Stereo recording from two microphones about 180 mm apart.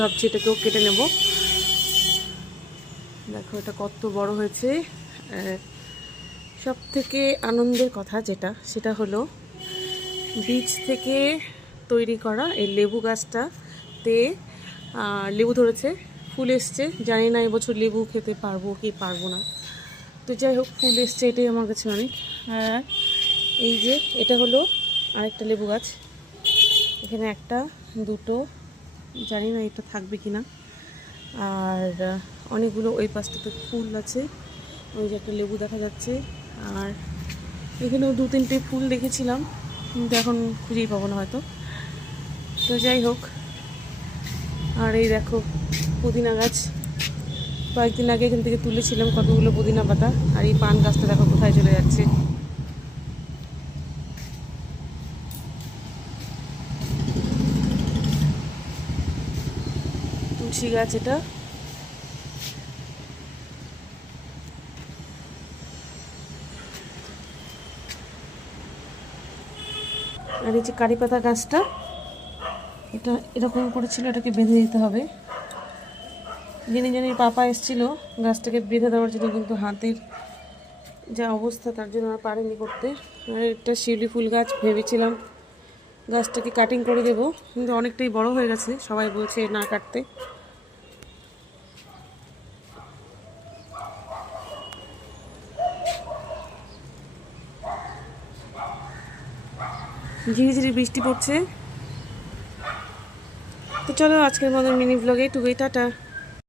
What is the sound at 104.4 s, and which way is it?
Speech, 10° right (ahead or behind).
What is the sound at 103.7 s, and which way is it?
Dog, 5° right (ahead or behind).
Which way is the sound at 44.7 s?
10° right (ahead or behind).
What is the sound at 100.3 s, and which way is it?
Speech, 15° left (ahead or behind).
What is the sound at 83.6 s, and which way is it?
Speech, 25° right (ahead or behind).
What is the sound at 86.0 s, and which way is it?
A woman's voice, 25° right (ahead or behind).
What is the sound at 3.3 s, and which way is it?
Speech, 10° left (ahead or behind).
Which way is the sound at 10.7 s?
10° left (ahead or behind).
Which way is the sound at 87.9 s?
10° left (ahead or behind).